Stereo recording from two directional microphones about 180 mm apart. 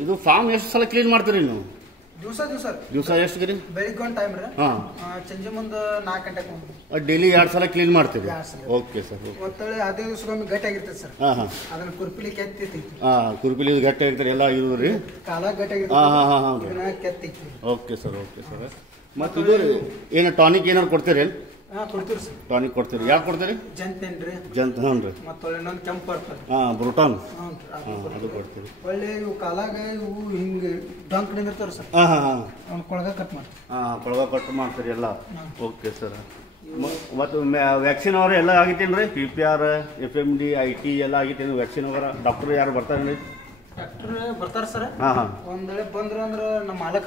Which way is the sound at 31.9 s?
45° right (ahead or behind).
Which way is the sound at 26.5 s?
35° right (ahead or behind).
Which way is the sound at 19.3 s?
40° right (ahead or behind).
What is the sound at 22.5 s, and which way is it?
A man's voice, 45° right (ahead or behind).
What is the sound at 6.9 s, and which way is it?
Speech, 55° right (ahead or behind).